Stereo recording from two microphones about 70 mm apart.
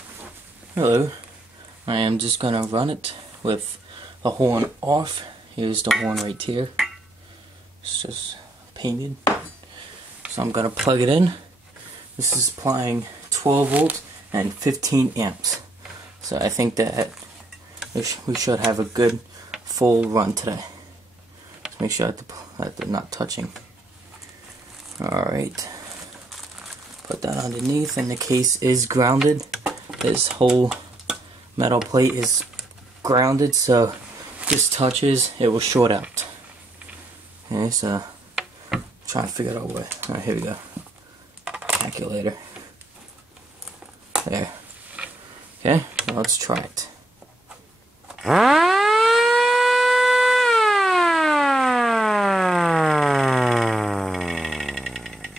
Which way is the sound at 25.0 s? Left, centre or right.
Right.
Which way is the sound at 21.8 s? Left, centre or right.
Right.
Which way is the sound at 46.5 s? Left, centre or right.
Right.